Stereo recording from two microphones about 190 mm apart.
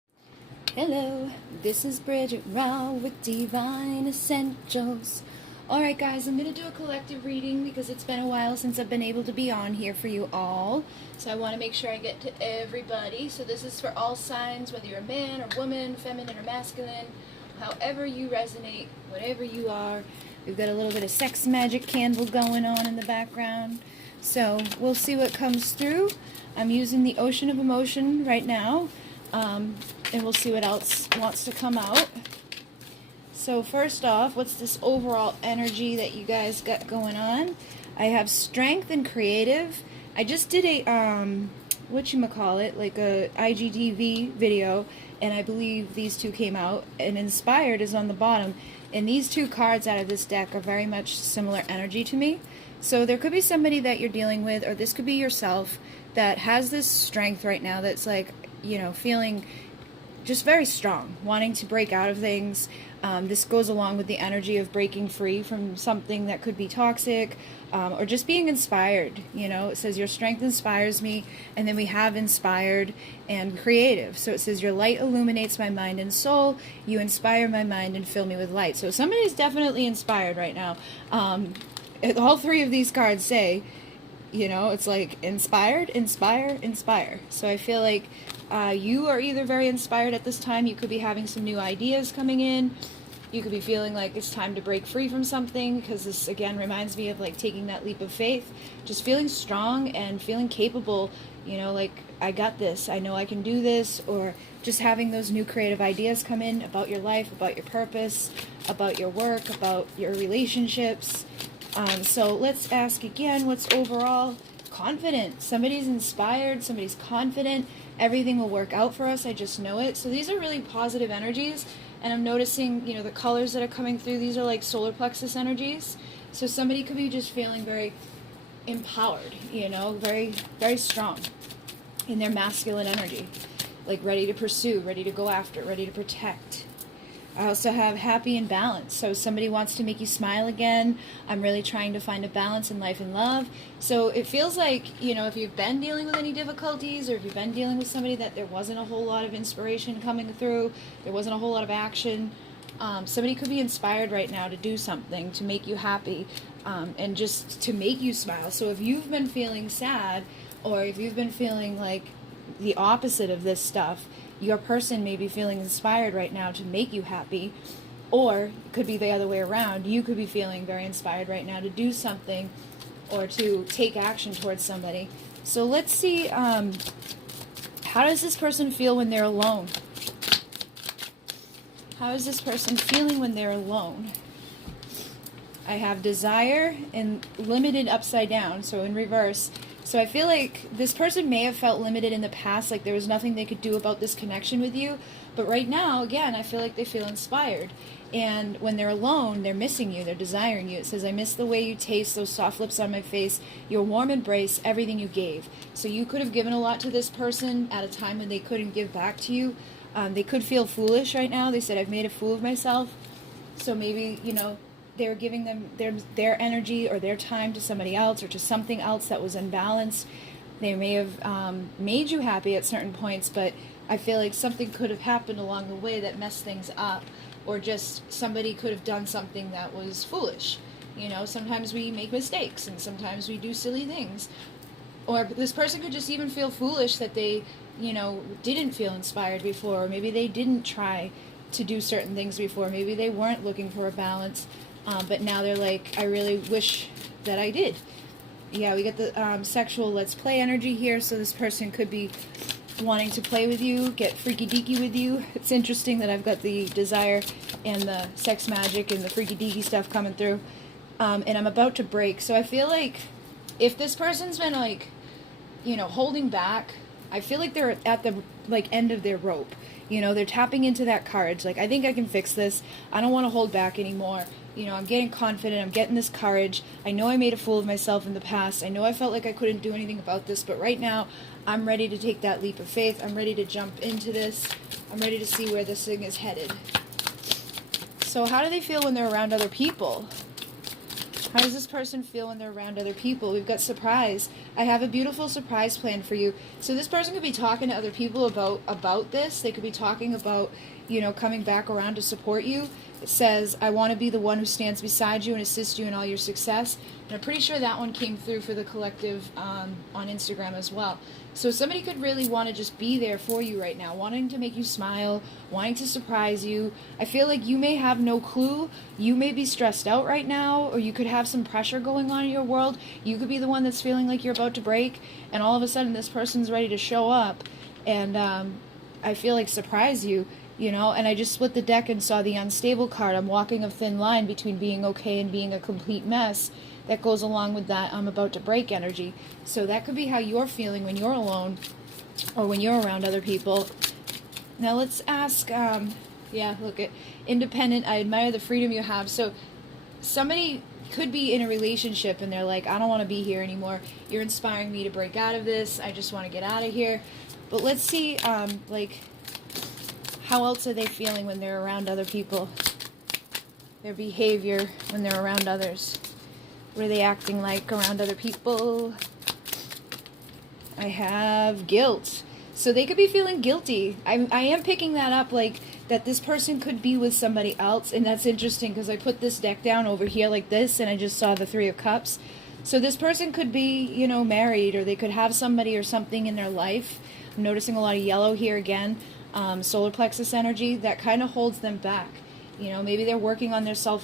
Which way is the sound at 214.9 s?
45° right (ahead or behind).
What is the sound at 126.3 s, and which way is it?
A woman's voice, 45° right (ahead or behind).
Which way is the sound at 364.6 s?
15° right (ahead or behind).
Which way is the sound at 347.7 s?
35° right (ahead or behind).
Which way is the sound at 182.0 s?
30° right (ahead or behind).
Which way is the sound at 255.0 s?
40° right (ahead or behind).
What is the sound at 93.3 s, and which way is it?
A woman's voice, 25° right (ahead or behind).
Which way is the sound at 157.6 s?
45° right (ahead or behind).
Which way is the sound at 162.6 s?
35° right (ahead or behind).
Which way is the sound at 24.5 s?
35° right (ahead or behind).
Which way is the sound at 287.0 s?
25° right (ahead or behind).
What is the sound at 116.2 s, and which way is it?
A woman's voice, 40° right (ahead or behind).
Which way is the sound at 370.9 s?
45° right (ahead or behind).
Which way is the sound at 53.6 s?
65° right (ahead or behind).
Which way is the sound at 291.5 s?
30° right (ahead or behind).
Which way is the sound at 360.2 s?
35° right (ahead or behind).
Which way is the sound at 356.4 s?
25° right (ahead or behind).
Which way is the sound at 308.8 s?
30° right (ahead or behind).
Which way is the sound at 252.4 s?
40° right (ahead or behind).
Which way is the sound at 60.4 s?
45° right (ahead or behind).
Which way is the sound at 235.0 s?
30° right (ahead or behind).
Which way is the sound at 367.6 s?
10° right (ahead or behind).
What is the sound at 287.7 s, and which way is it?
Speech, 30° right (ahead or behind).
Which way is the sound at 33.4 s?
40° right (ahead or behind).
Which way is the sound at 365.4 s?
25° right (ahead or behind).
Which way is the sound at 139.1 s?
40° right (ahead or behind).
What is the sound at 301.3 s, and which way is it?
A woman's voice, 40° right (ahead or behind).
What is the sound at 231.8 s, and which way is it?
A woman's voice, 35° right (ahead or behind).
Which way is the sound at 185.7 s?
45° right (ahead or behind).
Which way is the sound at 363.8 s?
30° right (ahead or behind).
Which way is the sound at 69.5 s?
45° right (ahead or behind).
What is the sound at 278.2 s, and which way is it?
Speech, 40° right (ahead or behind).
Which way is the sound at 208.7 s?
45° right (ahead or behind).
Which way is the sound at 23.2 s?
45° right (ahead or behind).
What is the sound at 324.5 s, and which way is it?
A woman's voice, 35° right (ahead or behind).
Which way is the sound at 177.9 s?
40° right (ahead or behind).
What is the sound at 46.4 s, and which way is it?
A woman's voice, 45° right (ahead or behind).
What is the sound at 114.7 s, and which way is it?
A woman's voice, 40° right (ahead or behind).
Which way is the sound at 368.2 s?
30° right (ahead or behind).